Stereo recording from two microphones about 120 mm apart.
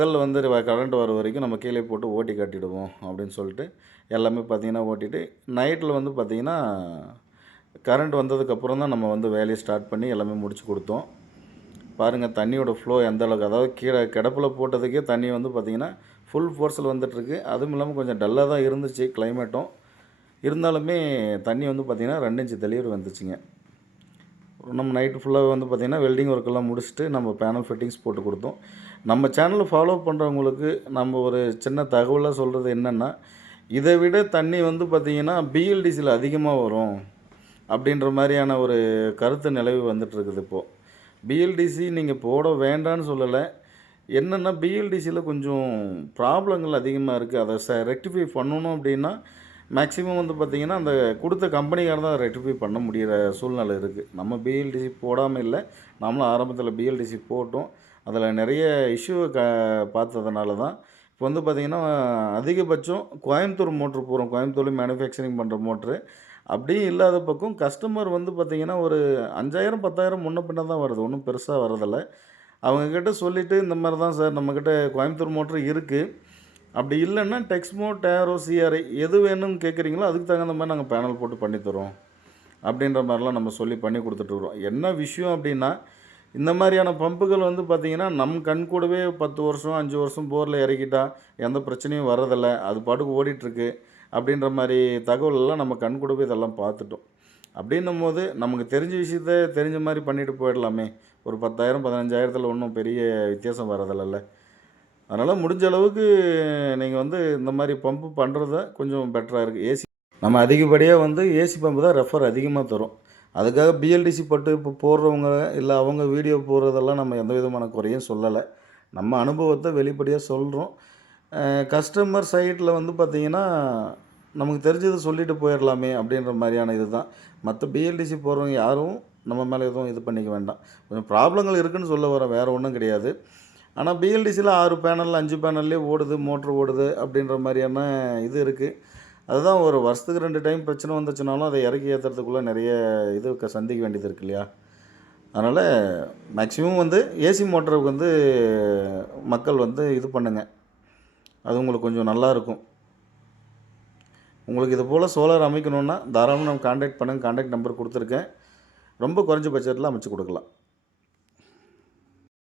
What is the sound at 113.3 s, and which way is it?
Speech, 35° right (ahead or behind).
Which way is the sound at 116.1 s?
30° right (ahead or behind).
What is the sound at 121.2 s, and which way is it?
A man's voice, 40° right (ahead or behind).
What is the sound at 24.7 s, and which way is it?
A man's voice, 15° right (ahead or behind).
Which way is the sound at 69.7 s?
15° right (ahead or behind).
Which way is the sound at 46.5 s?
10° right (ahead or behind).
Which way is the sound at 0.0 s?
15° right (ahead or behind).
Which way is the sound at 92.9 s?
15° right (ahead or behind).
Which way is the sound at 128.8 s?
30° right (ahead or behind).